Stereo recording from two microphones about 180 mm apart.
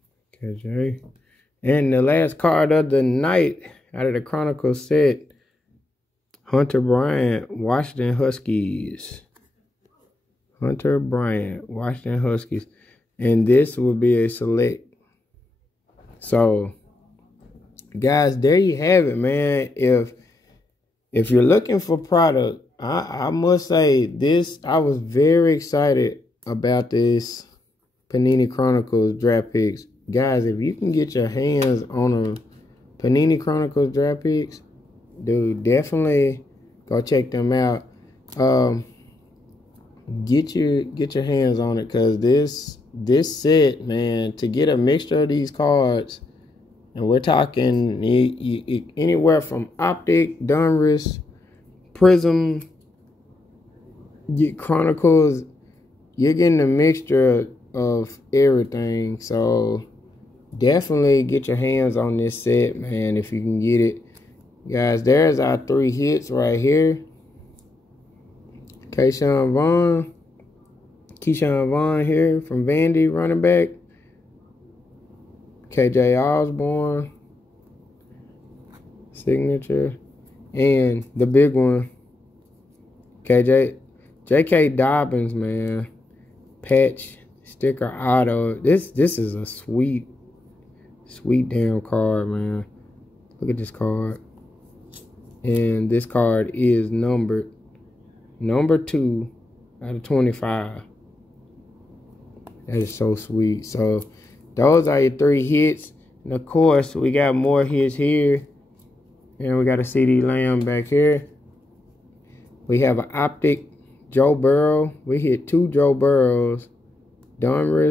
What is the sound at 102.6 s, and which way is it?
Speech, 15° left (ahead or behind).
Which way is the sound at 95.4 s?
10° left (ahead or behind).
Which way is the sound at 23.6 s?
20° left (ahead or behind).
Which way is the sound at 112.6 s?
15° left (ahead or behind).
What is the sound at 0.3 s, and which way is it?
Speech, 5° left (ahead or behind).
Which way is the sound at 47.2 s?
25° left (ahead or behind).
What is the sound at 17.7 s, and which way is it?
Speech, 15° left (ahead or behind).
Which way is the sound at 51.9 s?
5° left (ahead or behind).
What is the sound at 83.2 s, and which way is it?
Speech, 10° left (ahead or behind).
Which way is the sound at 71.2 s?
10° left (ahead or behind).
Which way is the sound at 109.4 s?
10° left (ahead or behind).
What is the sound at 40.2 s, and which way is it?
Speech, 20° left (ahead or behind).